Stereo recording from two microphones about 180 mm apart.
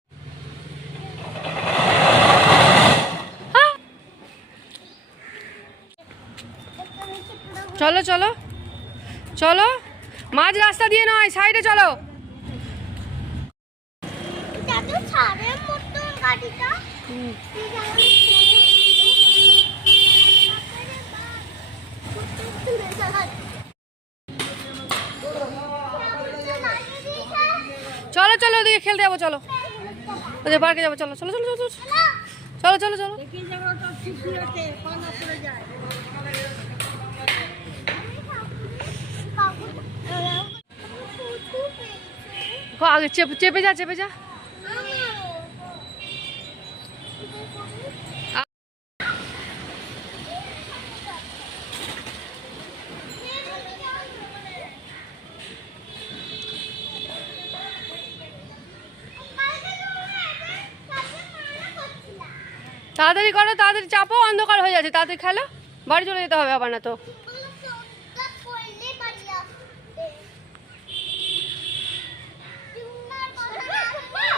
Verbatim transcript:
চলো চলো চলো, মাঝ রাস্তা দিয়ে নয়, সাইডে চলো। চলো চলো ওদিকে খেলতে যাবো, চলো ওদের পার্কে যাবো, চলো চলো চলো চলো চলো চলো চলো। আগে চেপে চেপে যা চেপে যা। তাড়াতাড়ি করো, তাড়াতাড়ি চাপো, অন্ধকার হয়ে যাচ্ছে, তাড়াতাড়ি খেলো, বাড়ি চলে যেতে হবে আবার, না তো।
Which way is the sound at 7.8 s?
5° left (ahead or behind).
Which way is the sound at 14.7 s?
25° left (ahead or behind).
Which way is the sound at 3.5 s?
5° left (ahead or behind).